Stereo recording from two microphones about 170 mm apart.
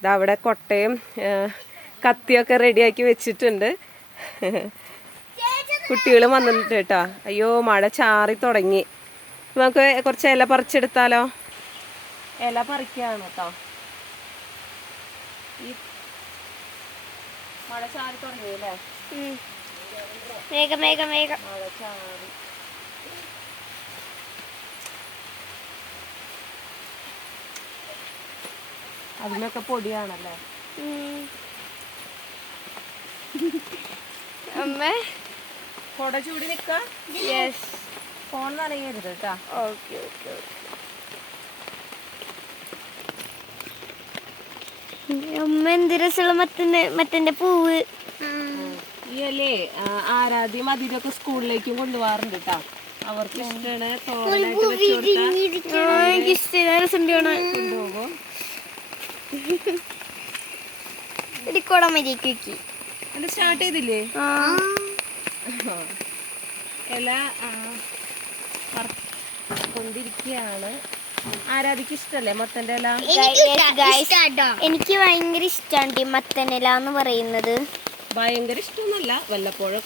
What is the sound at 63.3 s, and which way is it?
Speech, 60° right (ahead or behind).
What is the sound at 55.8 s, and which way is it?
Speech, 5° left (ahead or behind).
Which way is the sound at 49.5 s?
40° right (ahead or behind).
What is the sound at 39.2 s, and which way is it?
Speech, 5° left (ahead or behind).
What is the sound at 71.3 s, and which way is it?
Speech, 60° right (ahead or behind).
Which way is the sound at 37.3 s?
Centre (ahead or behind).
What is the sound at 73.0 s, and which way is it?
A child's voice, 45° right (ahead or behind).